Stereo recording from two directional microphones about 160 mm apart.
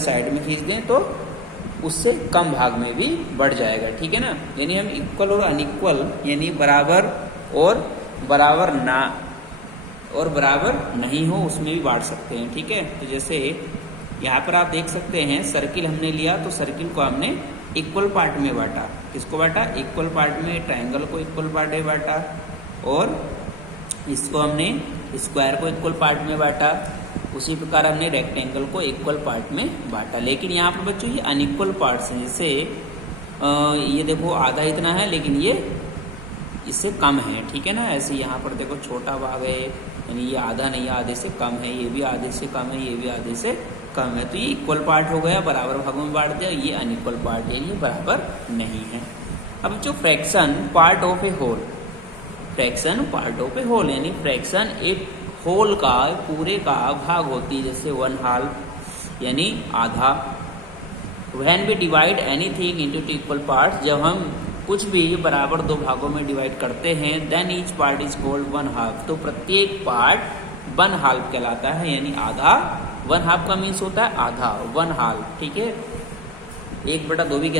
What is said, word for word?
Side में खींच दें तो उससे कम भाग में भी बढ़ जाएगा, ठीक है ना। यानी हम इक्वल और अनइक्वल यानी बराबर और बराबर ना और बराबर नहीं हो उसमें भी बांट सकते हैं, ठीक है। तो जैसे यहाँ पर आप देख सकते हैं सर्किल हमने लिया तो सर्किल को हमने इक्वल पार्ट में बांटा। किसको बांटा? इक्वल पार्ट में। ट्रायंगल को इक्वल पार्ट में बांटा और इसको हमने स्क्वायर को इक्वल पार्ट में बांटा। उसी प्रकार हमने रेक्टेंगल को इक्वल पार्ट में बांटा। लेकिन यहाँ पर बच्चों ये अनइक्वल पार्ट्स हैं। जैसे ये देखो आधा इतना है लेकिन ये इससे कम है, ठीक है ना। ऐसे यहाँ पर देखो छोटा भाग है यानी ये आधा नहीं आधे से कम है, ये भी आधे से कम है, ये भी आधे से कम है। तो ये इक्वल पार्ट हो गया, बराबर भागों में बांट दिया। ये अनइक्वल पार्ट है, ये बराबर नहीं है। अब बच्चों fraction part of A whole, fraction part of A whole यानी फ्रैक्शन एक होल का पूरे का भाग होती है। जैसे वन हाल्फ यानी आधा। When we divide anything into two equal parts, जब हम कुछ भी बराबर दो भागों में डिवाइड करते हैं, then each part is called one half, तो प्रत्येक पार्ट वन हाल्फ कहलाता है यानी आधा। वन हाफ का मीन्स होता है आधा, वन हाल्फ, ठीक है। एक बटा दो भी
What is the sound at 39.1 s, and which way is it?
A man's voice, 35° right (ahead or behind).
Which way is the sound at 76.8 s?
30° right (ahead or behind).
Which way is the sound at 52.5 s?
35° right (ahead or behind).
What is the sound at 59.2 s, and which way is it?
A man's voice, 40° right (ahead or behind).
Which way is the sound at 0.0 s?
40° right (ahead or behind).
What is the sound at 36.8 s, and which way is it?
A man's voice, 35° right (ahead or behind).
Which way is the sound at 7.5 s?
20° right (ahead or behind).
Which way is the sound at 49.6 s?
30° right (ahead or behind).